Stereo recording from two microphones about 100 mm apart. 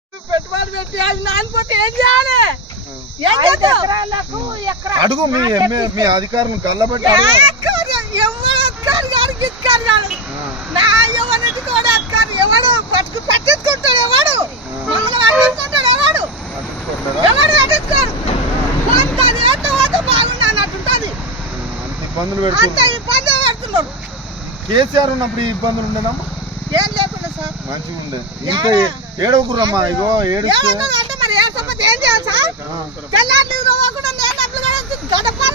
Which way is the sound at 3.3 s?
55° right (ahead or behind).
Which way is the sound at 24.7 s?
50° right (ahead or behind).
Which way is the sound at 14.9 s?
60° right (ahead or behind).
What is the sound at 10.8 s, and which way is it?
Speech, 60° right (ahead or behind).